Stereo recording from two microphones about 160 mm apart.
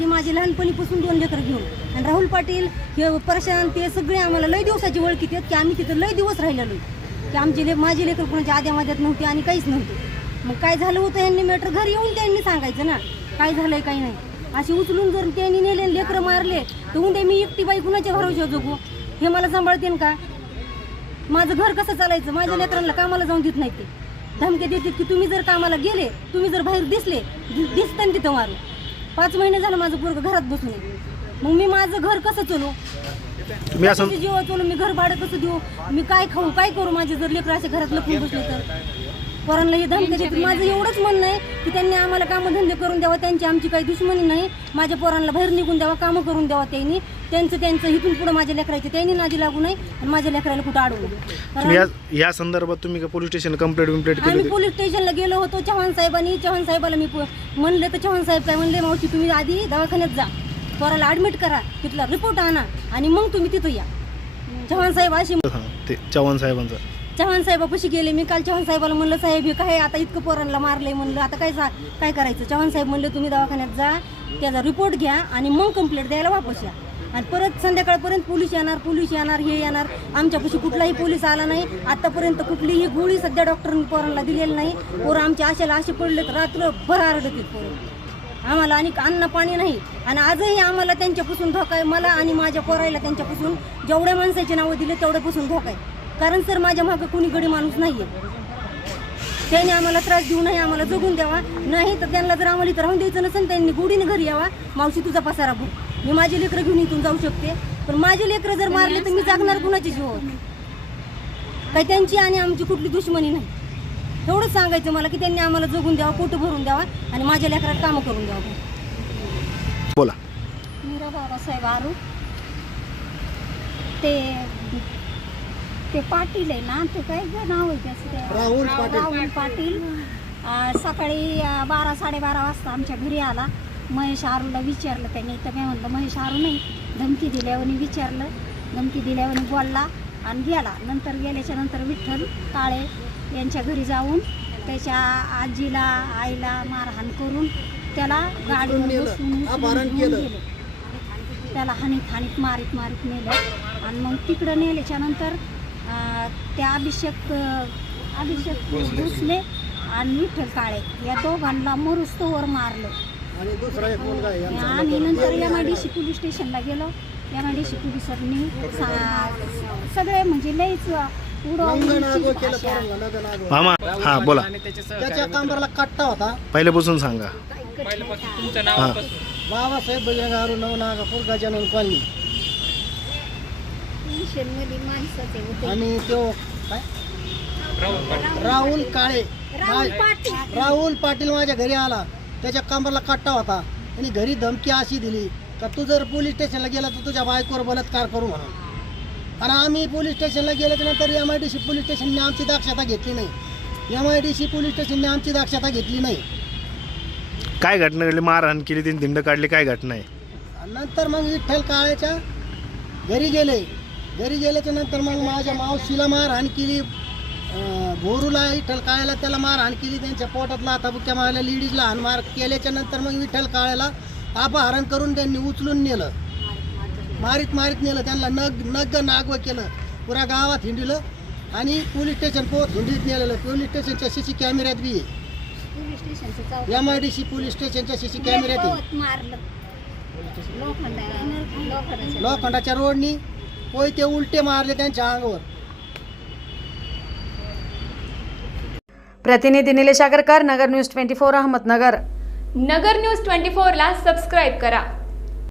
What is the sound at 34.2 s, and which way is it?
Speech, 35° right (ahead or behind).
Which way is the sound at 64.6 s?
30° right (ahead or behind).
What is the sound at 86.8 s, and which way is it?
A woman's voice, 35° right (ahead or behind).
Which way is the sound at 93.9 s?
35° right (ahead or behind).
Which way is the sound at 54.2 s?
35° right (ahead or behind).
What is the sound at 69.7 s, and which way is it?
A woman's voice, 35° right (ahead or behind).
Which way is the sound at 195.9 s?
45° right (ahead or behind).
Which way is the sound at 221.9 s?
40° right (ahead or behind).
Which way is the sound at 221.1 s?
10° right (ahead or behind).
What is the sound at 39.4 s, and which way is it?
Speech, 35° right (ahead or behind).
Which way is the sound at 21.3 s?
35° right (ahead or behind).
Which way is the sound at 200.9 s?
15° right (ahead or behind).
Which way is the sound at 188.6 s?
45° right (ahead or behind).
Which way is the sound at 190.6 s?
15° right (ahead or behind).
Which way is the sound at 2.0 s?
35° right (ahead or behind).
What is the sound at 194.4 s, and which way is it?
A man's voice, 10° right (ahead or behind).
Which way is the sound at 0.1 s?
35° right (ahead or behind).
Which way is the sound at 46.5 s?
35° right (ahead or behind).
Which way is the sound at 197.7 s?
15° right (ahead or behind).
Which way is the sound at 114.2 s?
35° right (ahead or behind).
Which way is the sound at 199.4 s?
45° right (ahead or behind).